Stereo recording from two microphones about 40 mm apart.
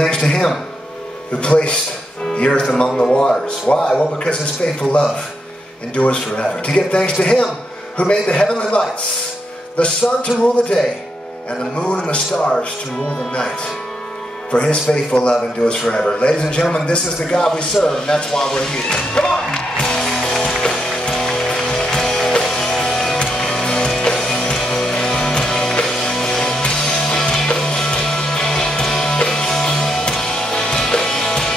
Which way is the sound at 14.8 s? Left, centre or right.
Centre.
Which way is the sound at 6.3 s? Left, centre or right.
Left.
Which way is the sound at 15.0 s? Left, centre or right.
Left.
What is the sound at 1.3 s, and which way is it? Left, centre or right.
A man's voice, left.